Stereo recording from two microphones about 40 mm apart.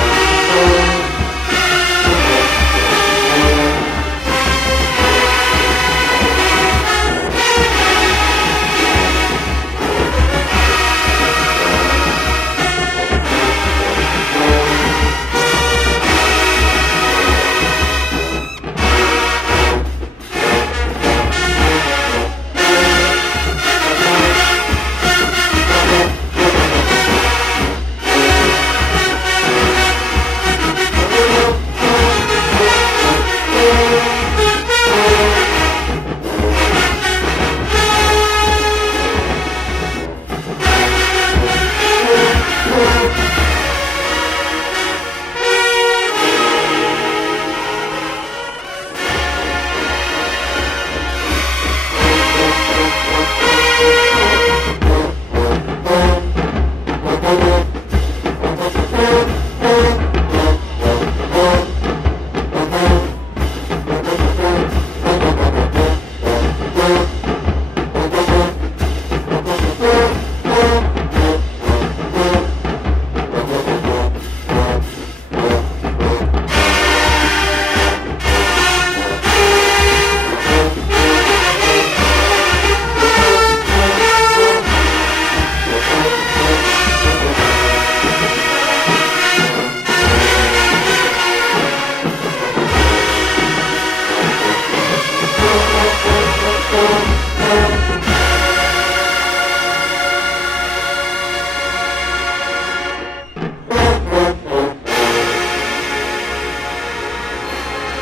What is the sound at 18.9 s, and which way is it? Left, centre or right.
Music, centre.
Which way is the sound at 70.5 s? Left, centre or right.
Right.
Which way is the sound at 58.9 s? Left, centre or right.
Right.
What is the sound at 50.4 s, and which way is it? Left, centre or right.
Music, centre.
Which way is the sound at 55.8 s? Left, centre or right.
Right.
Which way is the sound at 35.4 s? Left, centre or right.
Centre.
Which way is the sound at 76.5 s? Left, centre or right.
Centre.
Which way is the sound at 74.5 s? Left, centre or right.
Right.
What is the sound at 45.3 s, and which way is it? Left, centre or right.
Music, left.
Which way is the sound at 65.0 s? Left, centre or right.
Right.